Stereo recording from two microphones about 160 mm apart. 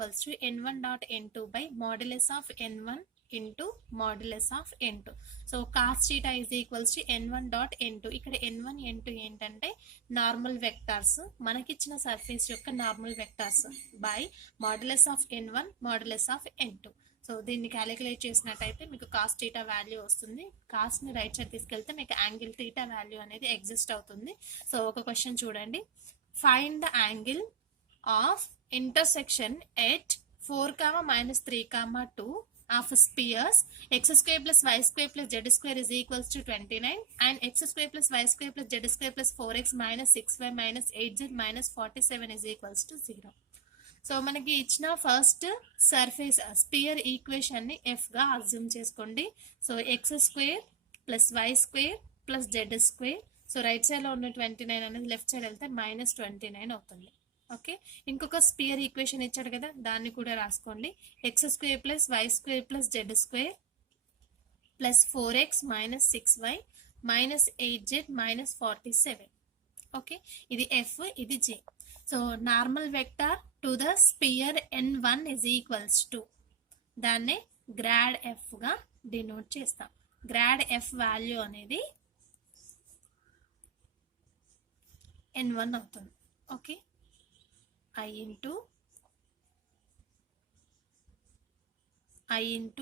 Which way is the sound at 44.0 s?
45° left (ahead or behind).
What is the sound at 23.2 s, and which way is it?
A woman's voice, 55° left (ahead or behind).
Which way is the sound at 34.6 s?
50° left (ahead or behind).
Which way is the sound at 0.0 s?
55° left (ahead or behind).